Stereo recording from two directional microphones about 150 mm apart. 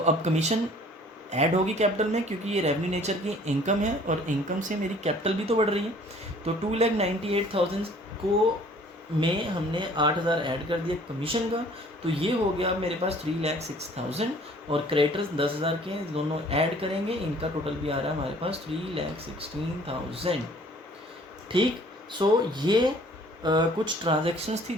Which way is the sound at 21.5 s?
35° right (ahead or behind).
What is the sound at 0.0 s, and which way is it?
Speech, 50° right (ahead or behind).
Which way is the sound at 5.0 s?
40° right (ahead or behind).